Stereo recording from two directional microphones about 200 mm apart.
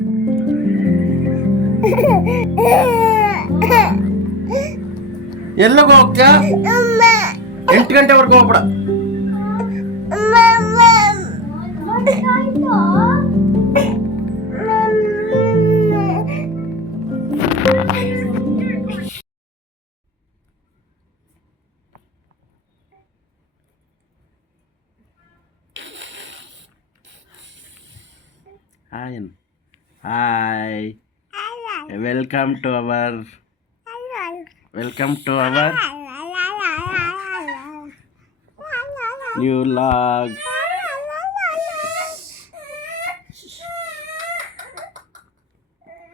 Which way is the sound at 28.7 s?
40° left (ahead or behind).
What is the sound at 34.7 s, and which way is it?
Speech, 25° left (ahead or behind).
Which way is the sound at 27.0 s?
65° right (ahead or behind).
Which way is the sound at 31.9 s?
35° left (ahead or behind).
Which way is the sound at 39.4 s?
30° left (ahead or behind).